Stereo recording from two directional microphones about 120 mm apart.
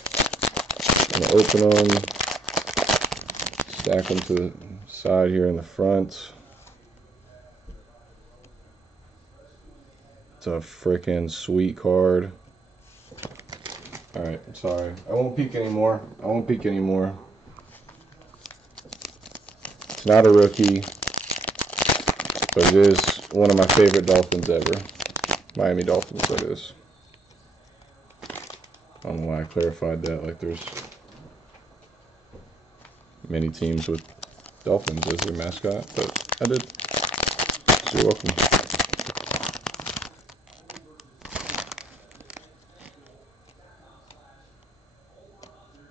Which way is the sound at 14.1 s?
Centre (ahead or behind).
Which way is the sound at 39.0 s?
5° left (ahead or behind).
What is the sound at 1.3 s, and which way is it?
Crumpling, centre (ahead or behind).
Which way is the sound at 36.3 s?
10° left (ahead or behind).